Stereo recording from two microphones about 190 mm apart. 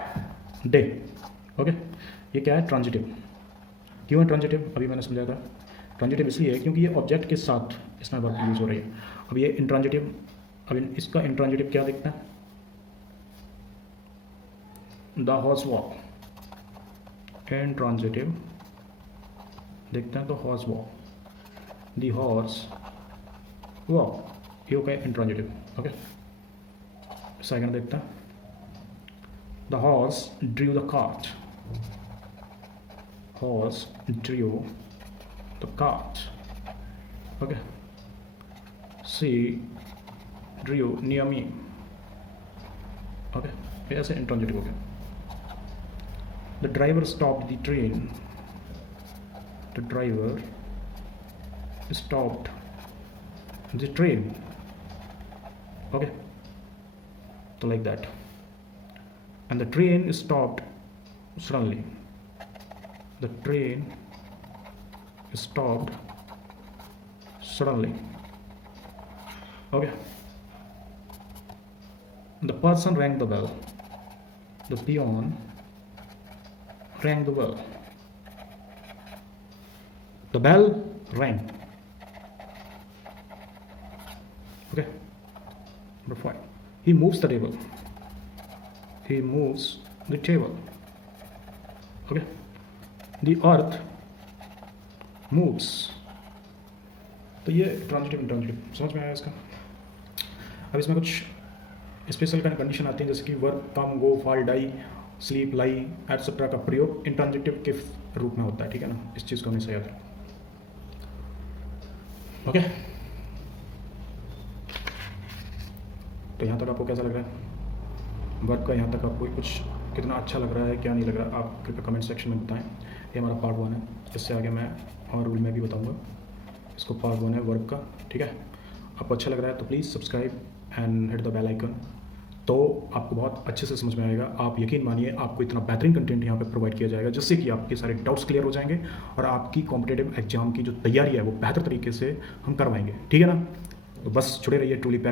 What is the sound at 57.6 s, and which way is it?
Speech, 65° left (ahead or behind).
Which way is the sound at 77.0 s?
65° left (ahead or behind).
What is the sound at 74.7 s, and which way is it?
Speech, 65° left (ahead or behind).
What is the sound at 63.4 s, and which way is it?
Speech, 70° left (ahead or behind).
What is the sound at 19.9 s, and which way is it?
A man's voice, 65° left (ahead or behind).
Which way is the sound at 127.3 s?
65° left (ahead or behind).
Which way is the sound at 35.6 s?
65° left (ahead or behind).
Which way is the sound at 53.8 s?
65° left (ahead or behind).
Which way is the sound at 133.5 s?
60° left (ahead or behind).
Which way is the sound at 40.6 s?
65° left (ahead or behind).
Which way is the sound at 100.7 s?
60° left (ahead or behind).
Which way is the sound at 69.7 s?
65° left (ahead or behind).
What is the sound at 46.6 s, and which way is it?
Speech, 65° left (ahead or behind).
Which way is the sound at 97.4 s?
60° left (ahead or behind).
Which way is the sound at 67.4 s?
65° left (ahead or behind).